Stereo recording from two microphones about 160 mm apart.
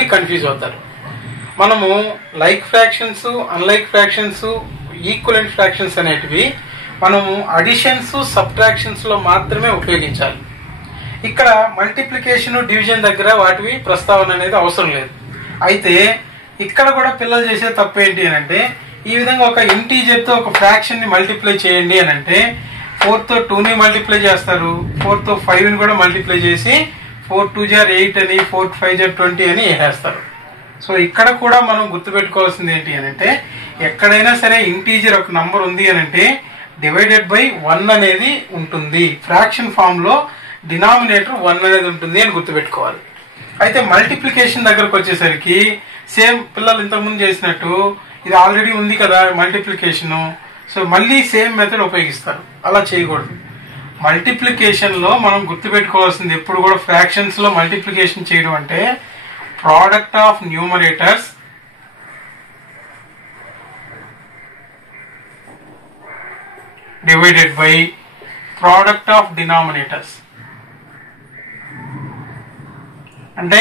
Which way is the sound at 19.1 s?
20° right (ahead or behind).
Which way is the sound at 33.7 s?
20° right (ahead or behind).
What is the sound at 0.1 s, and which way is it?
Speech, 25° right (ahead or behind).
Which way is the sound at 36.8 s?
20° right (ahead or behind).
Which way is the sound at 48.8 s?
20° right (ahead or behind).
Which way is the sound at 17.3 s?
20° right (ahead or behind).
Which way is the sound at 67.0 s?
15° right (ahead or behind).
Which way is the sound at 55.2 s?
20° right (ahead or behind).